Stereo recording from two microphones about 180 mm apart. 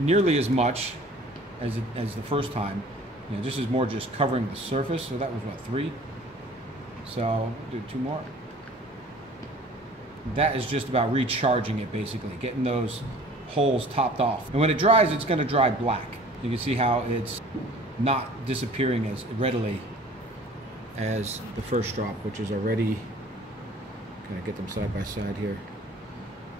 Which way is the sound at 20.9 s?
40° right (ahead or behind).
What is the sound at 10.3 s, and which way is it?
Speech, 30° right (ahead or behind).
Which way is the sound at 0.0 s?
35° right (ahead or behind).